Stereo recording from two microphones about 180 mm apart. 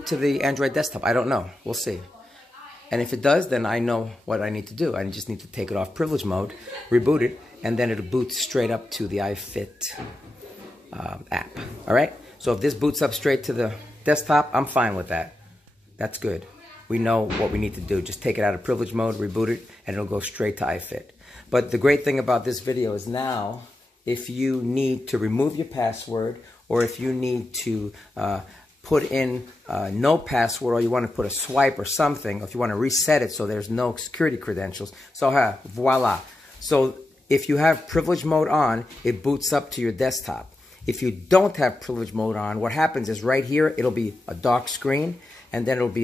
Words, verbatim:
to the Android desktop. I don't know. We'll see. And if it does, then I know what I need to do. I just need to take it off privilege mode, reboot it, and then it'll boot straight up to the iFit um, app. All right? So if this boots up straight to the desktop, I'm fine with that. That's good. We know what we need to do. Just take it out of privilege mode, reboot it, and it'll go straight to iFit. But the great thing about this video is now, if you need to remove your password, or if you need to uh, put in uh, no password, or you want to put a swipe or something, or if you want to reset it so there's no security credentials, so uh, voila. So if you have privilege mode on, it boots up to your desktop. If you don't have privilege mode on, what happens is right here, it'll be a dark screen, and then it'll be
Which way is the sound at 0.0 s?
Centre (ahead or behind).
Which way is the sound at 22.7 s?
15° left (ahead or behind).